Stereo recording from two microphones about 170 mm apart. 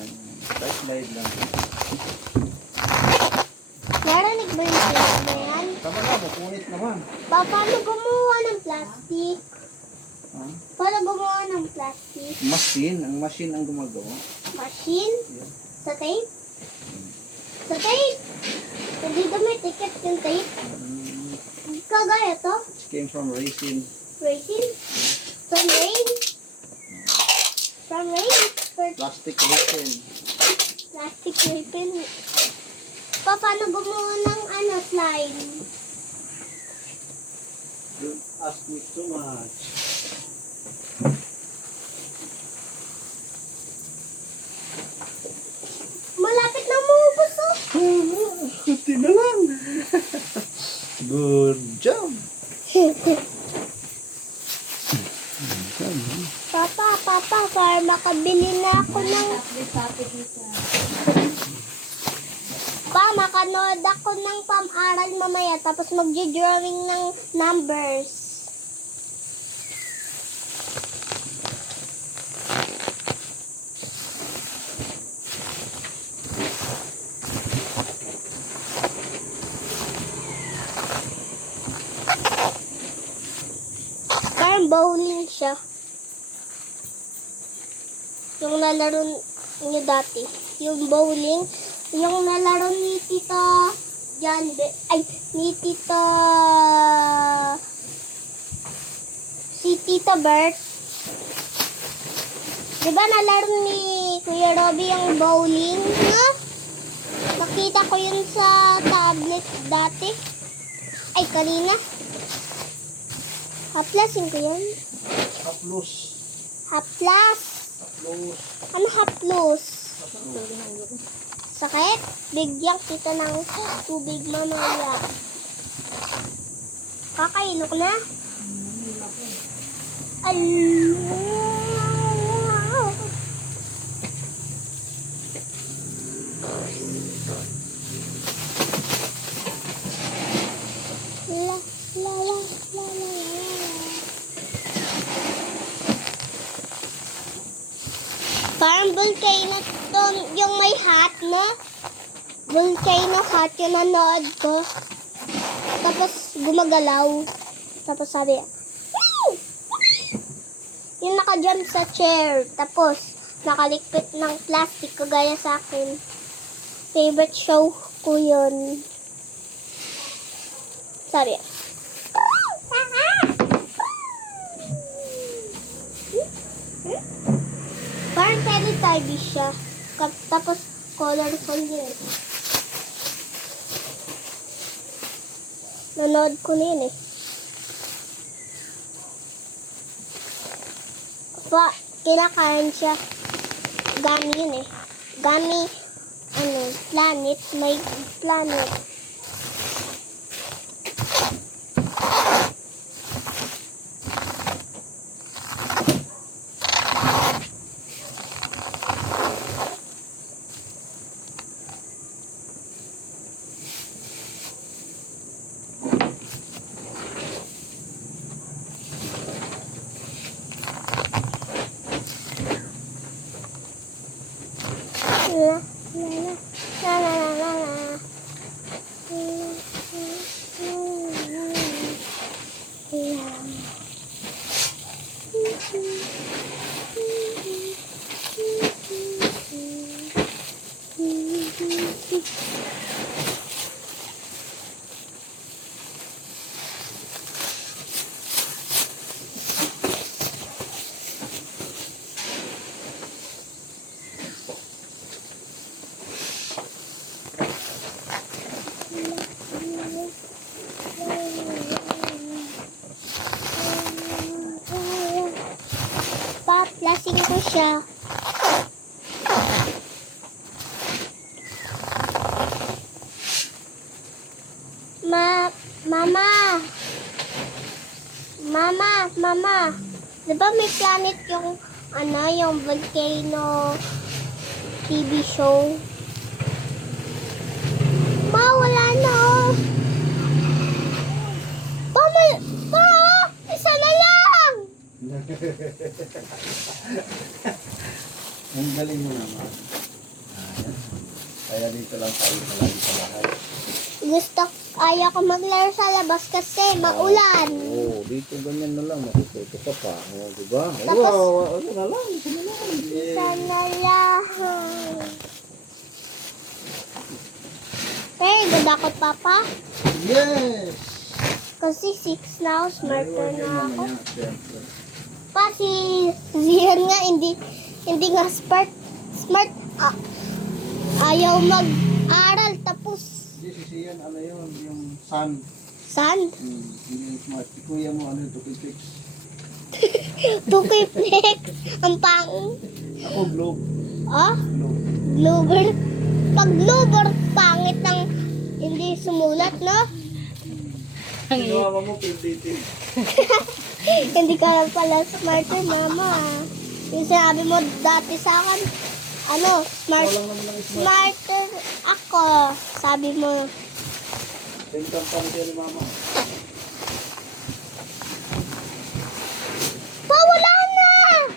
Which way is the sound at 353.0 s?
5° left (ahead or behind).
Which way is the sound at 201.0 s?
10° left (ahead or behind).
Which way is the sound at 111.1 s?
25° left (ahead or behind).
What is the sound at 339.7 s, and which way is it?
Child singing, 40° left (ahead or behind).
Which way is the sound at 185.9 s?
30° left (ahead or behind).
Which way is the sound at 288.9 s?
15° left (ahead or behind).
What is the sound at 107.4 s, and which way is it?
Child singing, 30° left (ahead or behind).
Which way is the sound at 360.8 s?
40° left (ahead or behind).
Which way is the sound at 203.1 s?
15° left (ahead or behind).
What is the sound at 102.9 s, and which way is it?
Speech, 40° left (ahead or behind).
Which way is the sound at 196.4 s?
20° left (ahead or behind).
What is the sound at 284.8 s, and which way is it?
A child's voice, 15° left (ahead or behind).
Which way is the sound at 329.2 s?
40° left (ahead or behind).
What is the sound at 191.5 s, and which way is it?
A child's voice, 20° left (ahead or behind).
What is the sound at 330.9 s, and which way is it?
A child's voice, 45° left (ahead or behind).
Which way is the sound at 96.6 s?
20° left (ahead or behind).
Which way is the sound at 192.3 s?
15° left (ahead or behind).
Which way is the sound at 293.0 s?
15° left (ahead or behind).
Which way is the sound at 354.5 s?
35° left (ahead or behind).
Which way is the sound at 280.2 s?
15° left (ahead or behind).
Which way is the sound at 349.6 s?
40° left (ahead or behind).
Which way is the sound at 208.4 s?
25° right (ahead or behind).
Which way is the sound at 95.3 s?
10° left (ahead or behind).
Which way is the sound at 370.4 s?
35° left (ahead or behind).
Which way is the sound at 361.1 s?
20° left (ahead or behind).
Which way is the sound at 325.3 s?
30° left (ahead or behind).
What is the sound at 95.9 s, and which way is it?
Speech, 40° left (ahead or behind).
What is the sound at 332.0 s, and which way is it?
Music, 50° left (ahead or behind).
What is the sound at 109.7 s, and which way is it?
Speech, 35° left (ahead or behind).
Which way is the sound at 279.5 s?
30° left (ahead or behind).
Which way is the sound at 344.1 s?
40° left (ahead or behind).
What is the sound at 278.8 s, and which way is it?
Child singing, 25° left (ahead or behind).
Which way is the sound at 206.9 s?
15° left (ahead or behind).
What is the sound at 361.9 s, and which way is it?
A child's voice, 35° left (ahead or behind).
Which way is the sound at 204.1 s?
20° left (ahead or behind).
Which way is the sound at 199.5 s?
10° left (ahead or behind).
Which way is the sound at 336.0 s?
40° left (ahead or behind).